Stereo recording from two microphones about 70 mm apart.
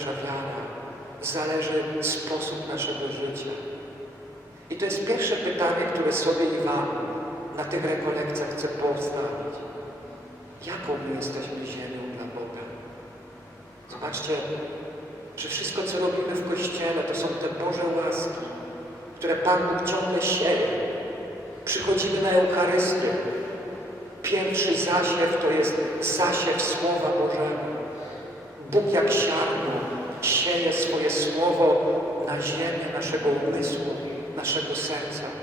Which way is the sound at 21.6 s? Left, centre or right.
Right.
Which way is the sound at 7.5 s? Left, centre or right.
Right.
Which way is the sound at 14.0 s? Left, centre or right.
Right.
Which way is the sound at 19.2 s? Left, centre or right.
Right.